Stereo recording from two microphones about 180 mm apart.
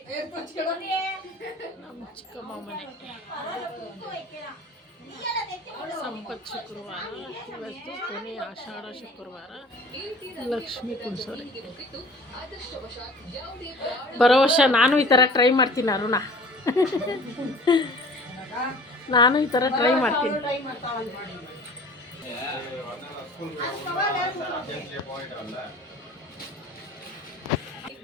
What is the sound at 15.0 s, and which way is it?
A woman's voice, 20° left (ahead or behind).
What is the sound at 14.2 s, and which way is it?
A woman's voice, centre (ahead or behind).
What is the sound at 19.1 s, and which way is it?
A woman's voice, 25° left (ahead or behind).